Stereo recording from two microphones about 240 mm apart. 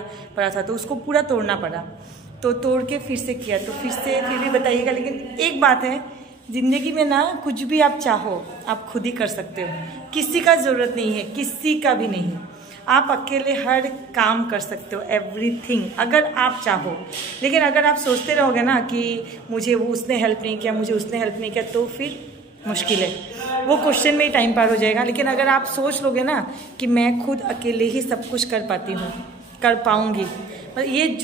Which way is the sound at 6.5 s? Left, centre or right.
Right.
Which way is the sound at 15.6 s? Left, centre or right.
Centre.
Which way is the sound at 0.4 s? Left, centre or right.
Centre.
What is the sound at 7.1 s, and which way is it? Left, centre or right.
A woman's voice, centre.